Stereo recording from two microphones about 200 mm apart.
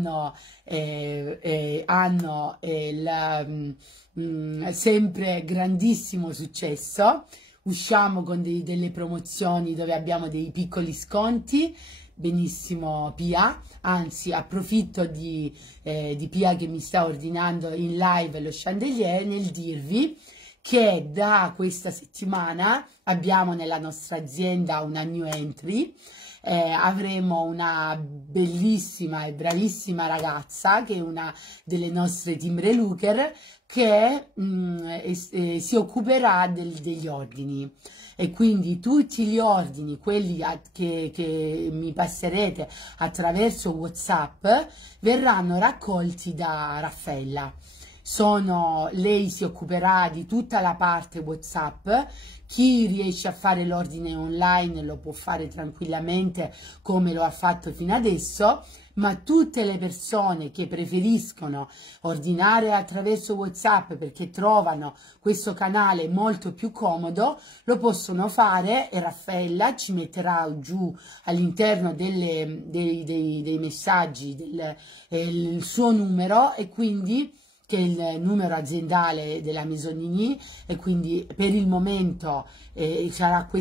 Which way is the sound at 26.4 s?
20° right (ahead or behind).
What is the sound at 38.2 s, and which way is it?
Speech, 25° right (ahead or behind).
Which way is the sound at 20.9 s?
20° right (ahead or behind).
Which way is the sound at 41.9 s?
20° right (ahead or behind).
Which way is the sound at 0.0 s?
25° right (ahead or behind).